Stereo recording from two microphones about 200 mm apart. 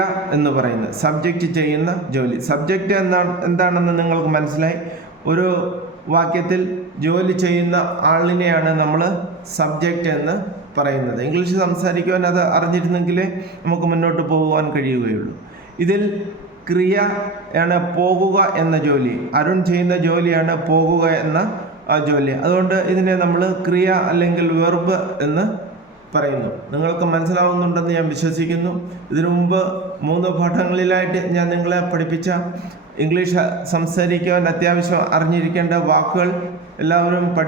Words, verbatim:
എന്ന് പറയുന്നത് സബ്ജക്റ്റ് ചെയ്യുന്ന ജോലി. സബ്ജക്റ്റ് എന്താണ് എന്താണെന്ന് നിങ്ങൾക്ക് മനസ്സിലായി. ഒരു വാക്യത്തിൽ ജോലി ചെയ്യുന്ന ആളിനെയാണ് നമ്മൾ സബ്ജക്റ്റ് എന്ന് പറയുന്നത്. ഇംഗ്ലീഷ് സംസാരിക്കുവാൻ അത് അറിഞ്ഞിരുന്നെങ്കിലേ നമുക്ക് മുന്നോട്ട് പോകുവാൻ കഴിയുകയുള്ളൂ. ഇതിൽ ക്രിയ ആണ് പോകുക എന്ന ജോലി. അരുൺ ചെയ്യുന്ന ജോലിയാണ് പോകുക എന്ന ജോലി. അതുകൊണ്ട് ഇതിനെ നമ്മൾ ക്രിയ അല്ലെങ്കിൽ വെർബ് എന്ന് പറയുന്നു. നിങ്ങൾക്ക് മനസ്സിലാവുന്നുണ്ടെന്ന് ഞാൻ വിശ്വസിക്കുന്നു. ഇതിനു മുമ്പ് മൂന്ന് പാഠങ്ങളിലായിട്ട് ഞാൻ നിങ്ങളെ പഠിപ്പിച്ച ഇംഗ്ലീഷ് സംസാരിക്കുവാൻ അത്യാവശ്യം അറിഞ്ഞിരിക്കേണ്ട വാക്കുകൾ എല്ലാവരും പഠി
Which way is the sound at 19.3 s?
50° right (ahead or behind).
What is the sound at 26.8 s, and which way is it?
A man's voice, 60° right (ahead or behind).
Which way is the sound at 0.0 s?
50° right (ahead or behind).